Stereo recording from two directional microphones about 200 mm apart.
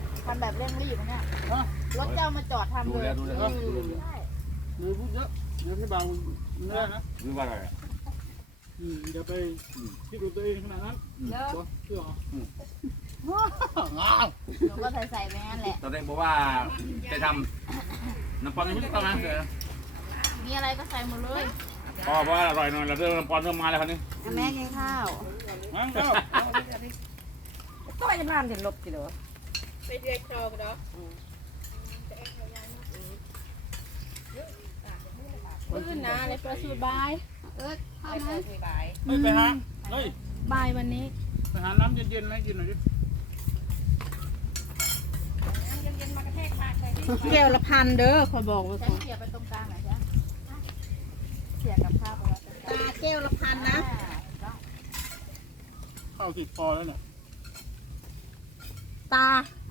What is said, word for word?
ทำแบบเร่งรีบเนี่ยรถเจ้ามาจอดทำเลยดูเลยครับมือพูดเยอะเดี๋ยวให้เบาเนื้อนะมือว่าอะไรอืมอย่าไปคิดดูตัวเองขนาดนั้นเยอะเชื่อว้าวเราก็ใส่ใส่ไปงั้นแหละตอนแรกบอกว่าจะทำน้ำปอนนี่ต้องมาเลยมีอะไรก็ใส่หมดเลยพอเพราะว่าอร่อยหน่อยเราเริ่มน้ำปอนเริ่มมาแล้วครับนี่แม่กินข้าวมั่งข้าวก็ไปบ้านเห็นลบกี่เด้อไปเรียนโชว์กันเด้อพื้นนะเลยประสูตรบายเออเข้าไหมไม่ไปฮะเฮ้ยบายวันนี้ไปหาน้ำเย็นๆไหมกินหน่อยดิน้ำเย็นๆมากระแทกปากเลยแก้วละพันเด้อขอบอกว่าเขี่ยไปตรงกลางหน่อยจ้ะเขี่ยกับข้าวไปตาแก้วละพันนะข้าวติดคอแล้วเนี่ยตา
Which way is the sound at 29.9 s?
35° left (ahead or behind).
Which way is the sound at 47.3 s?
60° left (ahead or behind).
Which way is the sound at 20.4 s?
5° left (ahead or behind).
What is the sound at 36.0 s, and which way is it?
A woman's voice, 30° left (ahead or behind).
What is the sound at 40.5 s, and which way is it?
A woman's voice, 5° right (ahead or behind).